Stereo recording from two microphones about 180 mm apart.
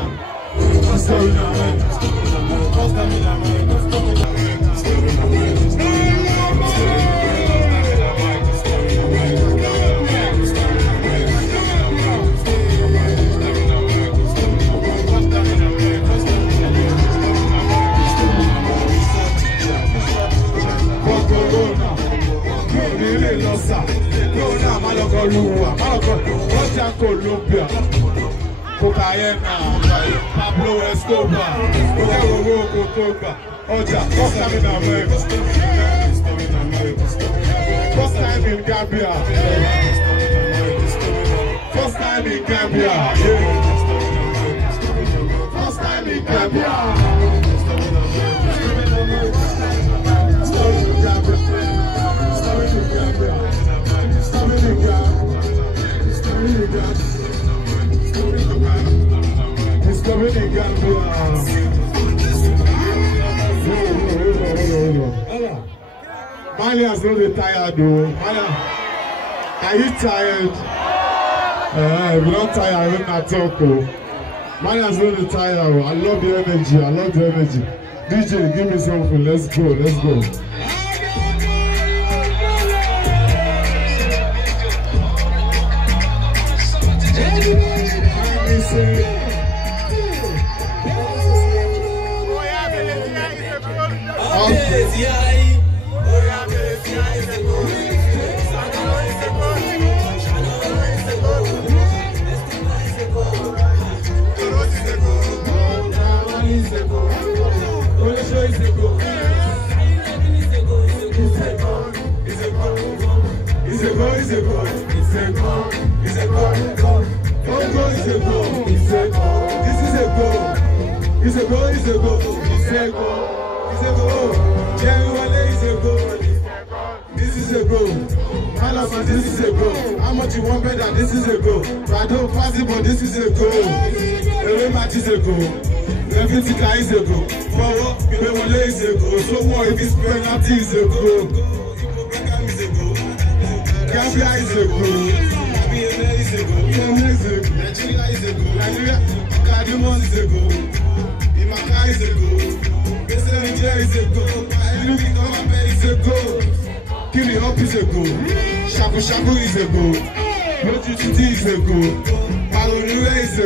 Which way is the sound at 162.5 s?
60° left (ahead or behind).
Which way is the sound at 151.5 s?
55° left (ahead or behind).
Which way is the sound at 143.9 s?
60° left (ahead or behind).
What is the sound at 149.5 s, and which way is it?
Music, 55° left (ahead or behind).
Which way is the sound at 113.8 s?
55° left (ahead or behind).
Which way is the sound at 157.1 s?
60° left (ahead or behind).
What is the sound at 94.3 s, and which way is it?
Speech, 60° left (ahead or behind).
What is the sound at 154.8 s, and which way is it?
Speech, 60° left (ahead or behind).